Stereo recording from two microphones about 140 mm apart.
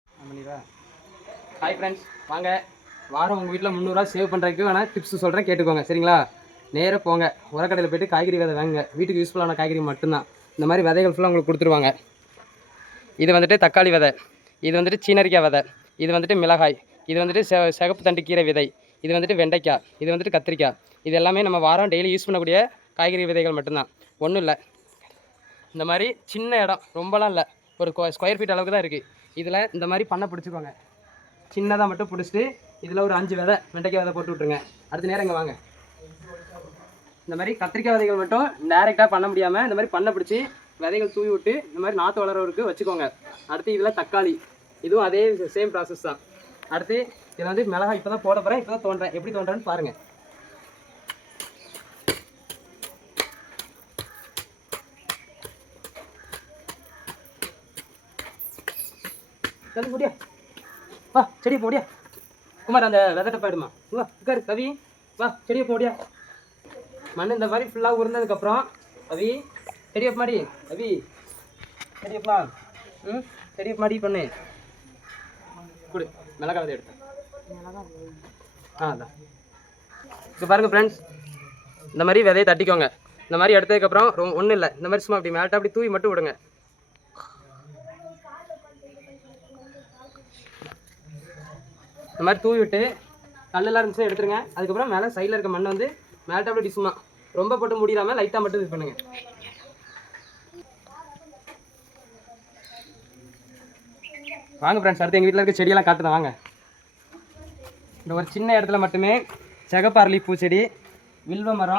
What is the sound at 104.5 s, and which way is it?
Speech, 15° right (ahead or behind).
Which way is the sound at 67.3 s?
10° right (ahead or behind).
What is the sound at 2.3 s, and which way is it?
Speech, centre (ahead or behind).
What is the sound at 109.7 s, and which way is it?
Speech, 70° left (ahead or behind).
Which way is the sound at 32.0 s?
30° left (ahead or behind).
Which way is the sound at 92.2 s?
10° right (ahead or behind).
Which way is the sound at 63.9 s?
10° right (ahead or behind).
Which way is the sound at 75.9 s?
Centre (ahead or behind).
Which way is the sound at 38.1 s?
20° right (ahead or behind).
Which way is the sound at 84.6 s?
20° left (ahead or behind).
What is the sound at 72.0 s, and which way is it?
Speech, 10° right (ahead or behind).